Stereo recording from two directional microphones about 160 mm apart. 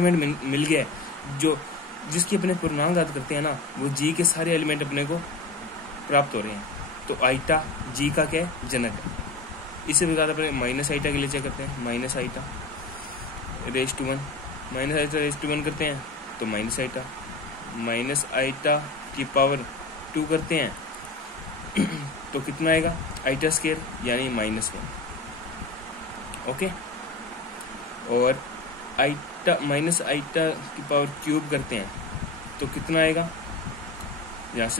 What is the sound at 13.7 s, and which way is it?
Speech, 65° left (ahead or behind).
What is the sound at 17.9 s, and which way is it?
Speech, 65° left (ahead or behind).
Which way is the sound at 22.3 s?
60° left (ahead or behind).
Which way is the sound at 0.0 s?
60° left (ahead or behind).